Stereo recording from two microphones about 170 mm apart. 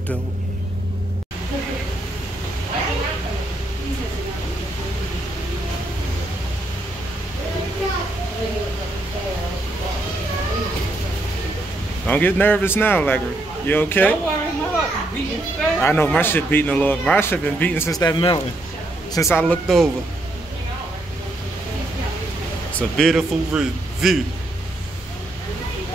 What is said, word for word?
Don't. Don't get nervous now, like, you okay? Don't worry, my heart beating fast. I know, my shit beating a little. My shit been beating since that mountain. Since I looked over. It's a beautiful view.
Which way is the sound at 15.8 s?
15° left (ahead or behind).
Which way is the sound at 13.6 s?
10° left (ahead or behind).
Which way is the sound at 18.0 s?
25° left (ahead or behind).